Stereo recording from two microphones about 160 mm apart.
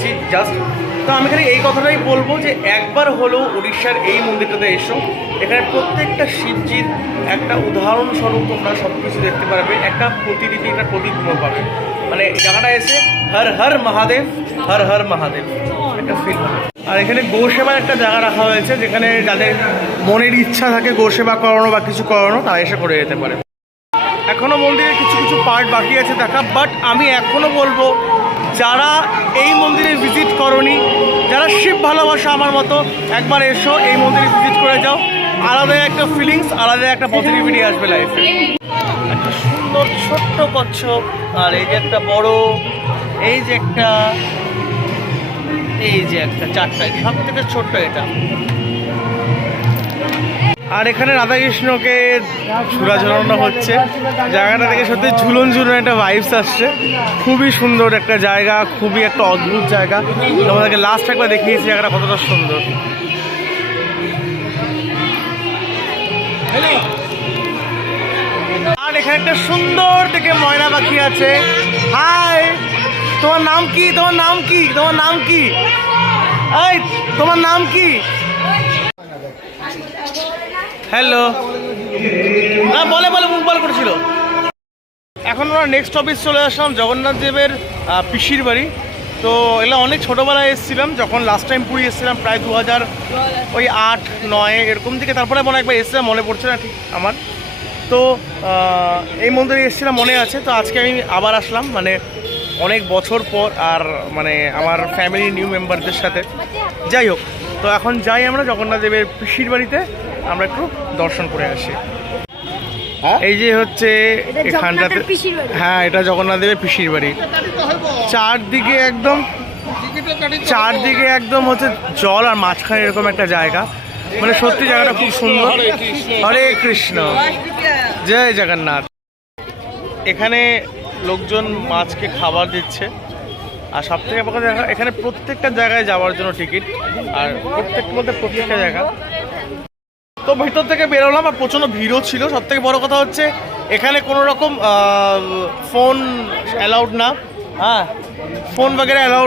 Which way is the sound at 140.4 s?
10° right (ahead or behind).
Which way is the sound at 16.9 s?
10° right (ahead or behind).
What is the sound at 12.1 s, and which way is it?
A man's voice, 5° right (ahead or behind).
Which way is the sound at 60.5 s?
10° right (ahead or behind).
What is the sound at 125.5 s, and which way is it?
A man's voice, 65° right (ahead or behind).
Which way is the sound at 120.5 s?
15° right (ahead or behind).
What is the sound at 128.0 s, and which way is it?
A man's voice, 30° right (ahead or behind).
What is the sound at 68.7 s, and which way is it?
A man's voice, 5° right (ahead or behind).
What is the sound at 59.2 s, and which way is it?
Speech, 25° right (ahead or behind).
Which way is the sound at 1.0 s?
10° right (ahead or behind).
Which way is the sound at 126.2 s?
20° right (ahead or behind).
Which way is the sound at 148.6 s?
Centre (ahead or behind).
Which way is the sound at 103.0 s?
5° right (ahead or behind).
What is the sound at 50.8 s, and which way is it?
A man's voice, 5° right (ahead or behind).